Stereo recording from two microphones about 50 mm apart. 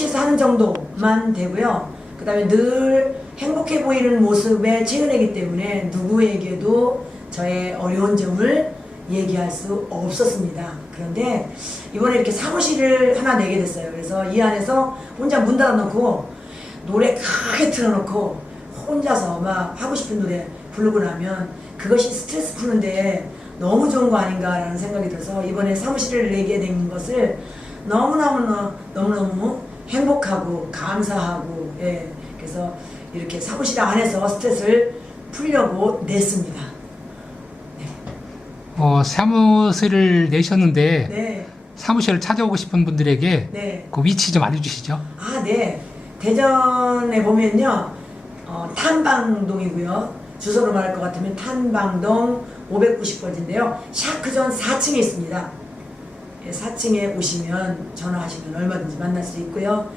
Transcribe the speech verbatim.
산 정도만 되고요. 그 다음에 늘 행복해 보이는 모습에 채은이기 때문에 누구에게도 저의 어려운 점을 얘기할 수 없었습니다. 그런데 이번에 이렇게 사무실을 하나 내게 됐어요. 그래서 이 안에서 혼자 문 닫아놓고 노래 크게 틀어놓고 혼자서 막 하고 싶은 노래 부르고 나면 그것이 스트레스 푸는데 너무 좋은 거 아닌가라는 생각이 들어서 이번에 사무실을 내게 된 것을 너무너무 너무너무 행복하고 감사하고, 예, 그래서 이렇게 사무실 안에서 스트레스를 풀려고 냈습니다. 네. 어, 사무실을 내셨는데 네. 사무실을 찾아오고 싶은 분들에게 네. 그 위치 좀 알려주시죠. 아, 네. 대전에 보면요, 어, 탄방동이고요. 주소로 말할 것 같으면 탄방동 오백구십 번지인데요. 샤크존 사 층에 있습니다. 사 층에 오시면 전화하시면 얼마든지 만날 수 있고요.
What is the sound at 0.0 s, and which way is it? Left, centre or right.
A woman's voice, centre.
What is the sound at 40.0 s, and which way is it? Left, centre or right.
A man's voice, centre.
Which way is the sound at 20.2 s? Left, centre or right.
Centre.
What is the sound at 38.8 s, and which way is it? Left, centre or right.
Speech, centre.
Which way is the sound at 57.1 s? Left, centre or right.
Centre.